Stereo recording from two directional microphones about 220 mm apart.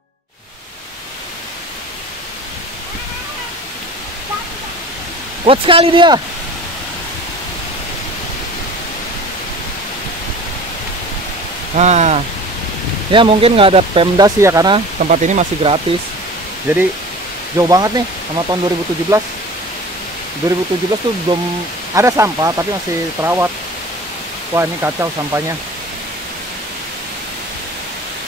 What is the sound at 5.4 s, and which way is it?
Speech, 25° right (ahead or behind).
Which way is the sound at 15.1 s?
30° right (ahead or behind).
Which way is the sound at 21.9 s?
15° right (ahead or behind).